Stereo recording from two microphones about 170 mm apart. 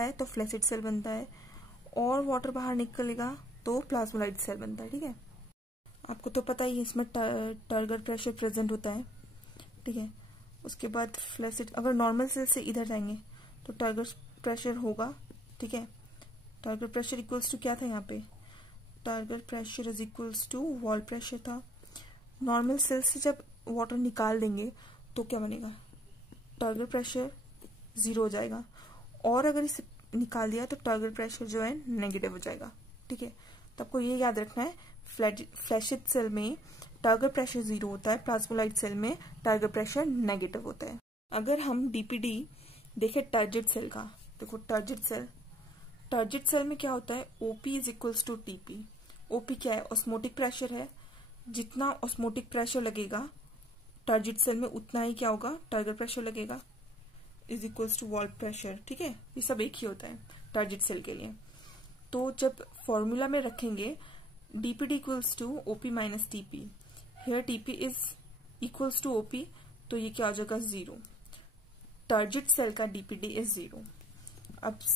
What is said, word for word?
है तो flaccid cell बनता है, और वाटर बाहर निकलेगा तो प्लाज्मोलाइट सेल बनता है। ठीक है, आपको तो पता ही है इसमें टर्गर प्रेशर प्रेजेंट होता है। ठीक है, उसके बाद फ्लैसिड, अगर नॉर्मल सेल से इधर जाएंगे तो टर्गर प्रेशर होगा। ठीक है, टर्गर प्रेशर इक्वल्स टू क्या था यहाँ पे, turgor pressure is equals to wall pressure था। नॉर्मल सेल से जब वाटर निकाल देंगे तो क्या बनेगा, टर्गर प्रेशर जीरो हो जाएगा, और अगर इसे निकाल दिया तो टर्गर प्रेशर जो है नेगेटिव हो जाएगा। ठीक है, तो आपको ये याद रखना है, फ्लैसिड सेल में टर्गर प्रेशर जीरो होता है, प्लाज्मोलाइट सेल में टर्गर प्रेशर नेगेटिव होता है। अगर हम डीपीडी देखें टर्जिड सेल का, देखो टर्जिड सेल, टर्जिड सेल में क्या होता है, OP is equals to TP. OP क्या है, ऑस्मोटिक प्रेशर है, जितना ऑस्मोटिक प्रेशर लगेगा टर्जिड सेल में उतना ही क्या होगा, टर्गर प्रेशर लगेगा, is equals to wall pressure. ठीक है, ये सब एक ही होता है टर्जिड सेल के लिए। तो जब फॉर्मूला में रखेंगे DPD equals to OP minus TP, here TP is equals to OP, तो ये क्या हो जाएगा, जीरो। टर्जिड सेल का डीपीडी इज जीरो। अब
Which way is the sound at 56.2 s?
35° left (ahead or behind).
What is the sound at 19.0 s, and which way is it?
Speech, 25° left (ahead or behind).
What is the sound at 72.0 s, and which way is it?
Speech, 30° left (ahead or behind).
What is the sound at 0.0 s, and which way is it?
A woman's voice, 20° left (ahead or behind).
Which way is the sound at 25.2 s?
35° left (ahead or behind).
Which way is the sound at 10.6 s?
25° left (ahead or behind).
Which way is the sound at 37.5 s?
25° left (ahead or behind).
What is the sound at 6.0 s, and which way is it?
A woman's voice, 40° left (ahead or behind).